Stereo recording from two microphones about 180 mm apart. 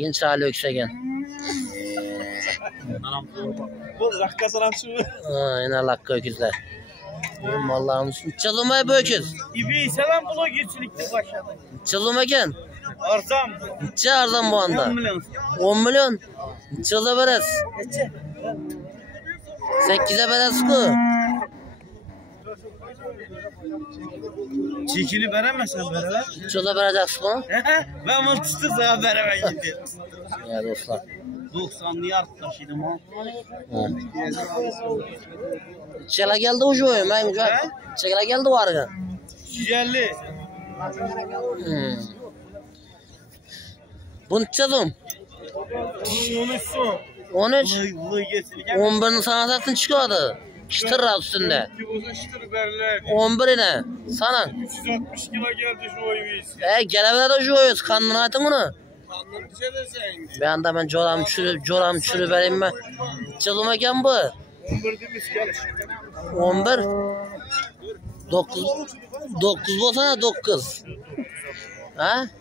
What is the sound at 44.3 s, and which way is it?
Speech, 10° right (ahead or behind).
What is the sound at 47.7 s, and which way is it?
Speech, 90° right.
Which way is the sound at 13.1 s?
35° right (ahead or behind).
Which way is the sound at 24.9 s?
90° right.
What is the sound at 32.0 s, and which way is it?
A man's voice, 90° right.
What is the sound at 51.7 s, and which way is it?
A man's voice, 70° right (ahead or behind).